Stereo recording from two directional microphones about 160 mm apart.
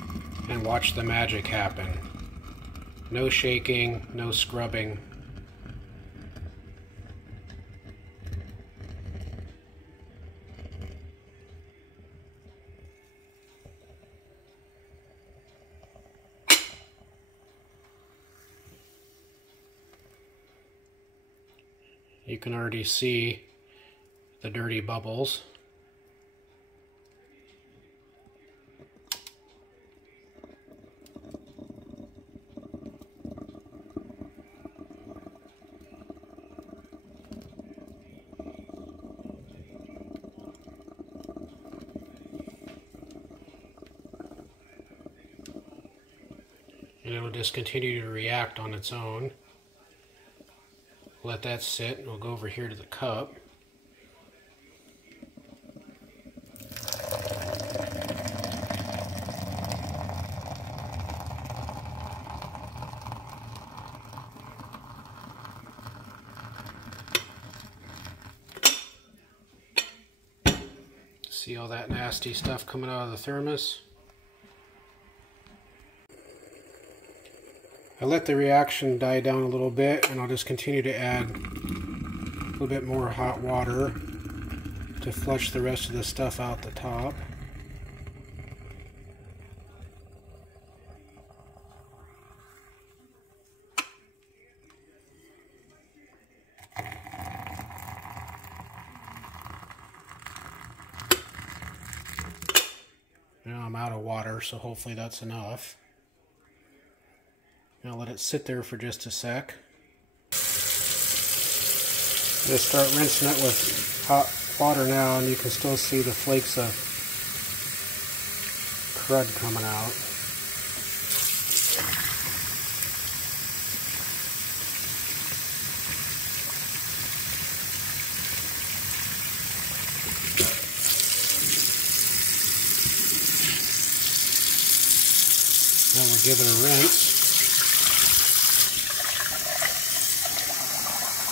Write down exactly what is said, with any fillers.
and watch the magic happen. No shaking, no scrubbing. You can already see the dirty bubbles. And it'll just continue to react on its own. Let that sit, and we'll go over here to the cup. See all that nasty stuff coming out of the thermos? I let the reaction die down a little bit, and I'll just continue to add a little bit more hot water to flush the rest of the stuff out the top. Now I'm out of water, so hopefully that's enough. Now let it sit there for just a sec. Just start rinsing it with hot water now, and you can still see the flakes of crud coming out. Now we'll give it a rinse.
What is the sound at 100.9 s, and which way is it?
Stir, 20° left (ahead or behind).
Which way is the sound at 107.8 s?
5° right (ahead or behind).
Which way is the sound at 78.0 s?
5° left (ahead or behind).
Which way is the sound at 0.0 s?
25° left (ahead or behind).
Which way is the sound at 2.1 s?
25° left (ahead or behind).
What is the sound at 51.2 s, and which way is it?
Speech, 5° left (ahead or behind).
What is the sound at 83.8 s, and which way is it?
Vehicle, 20° left (ahead or behind).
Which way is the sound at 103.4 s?
5° right (ahead or behind).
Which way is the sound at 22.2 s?
10° left (ahead or behind).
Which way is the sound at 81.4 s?
20° left (ahead or behind).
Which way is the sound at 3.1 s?
10° left (ahead or behind).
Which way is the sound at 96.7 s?
15° left (ahead or behind).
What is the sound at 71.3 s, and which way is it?
Speech, 10° left (ahead or behind).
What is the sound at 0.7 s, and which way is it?
Speech, 10° left (ahead or behind).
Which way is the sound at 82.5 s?
Centre (ahead or behind).